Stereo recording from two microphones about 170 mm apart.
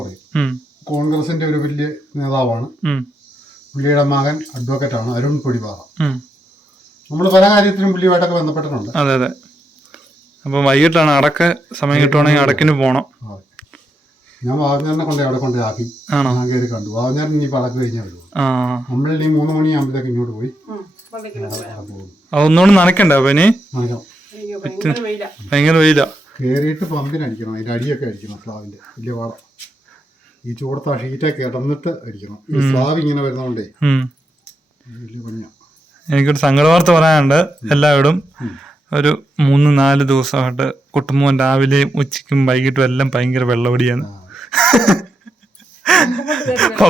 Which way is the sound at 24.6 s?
5° left (ahead or behind).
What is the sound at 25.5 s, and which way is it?
Speech, 5° left (ahead or behind).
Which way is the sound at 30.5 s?
40° left (ahead or behind).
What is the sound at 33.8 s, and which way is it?
Speech, 5° left (ahead or behind).